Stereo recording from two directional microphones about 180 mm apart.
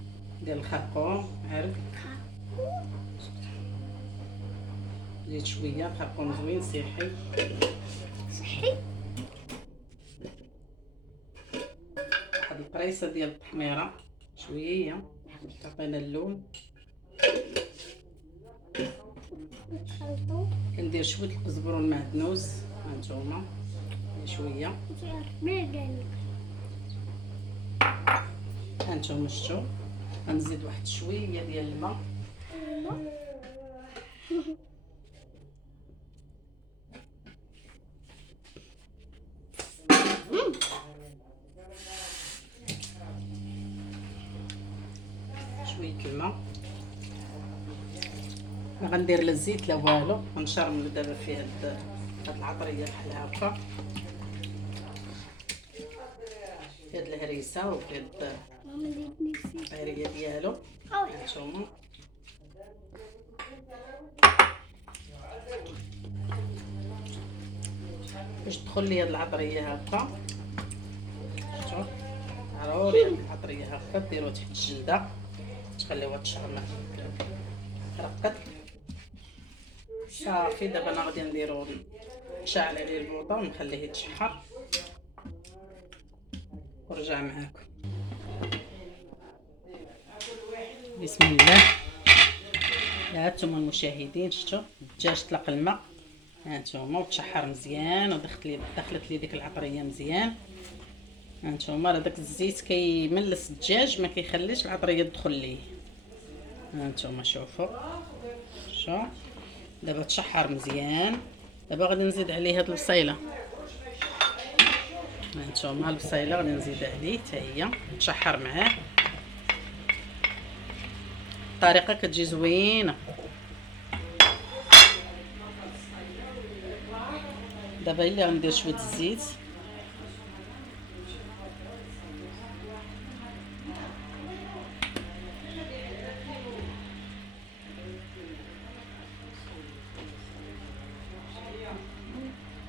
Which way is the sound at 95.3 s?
65° left (ahead or behind).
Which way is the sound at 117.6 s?
10° left (ahead or behind).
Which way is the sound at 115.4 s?
25° left (ahead or behind).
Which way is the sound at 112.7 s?
5° left (ahead or behind).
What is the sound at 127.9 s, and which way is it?
Speech, 55° left (ahead or behind).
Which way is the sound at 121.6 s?
25° left (ahead or behind).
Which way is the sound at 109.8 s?
60° left (ahead or behind).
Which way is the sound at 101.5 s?
70° left (ahead or behind).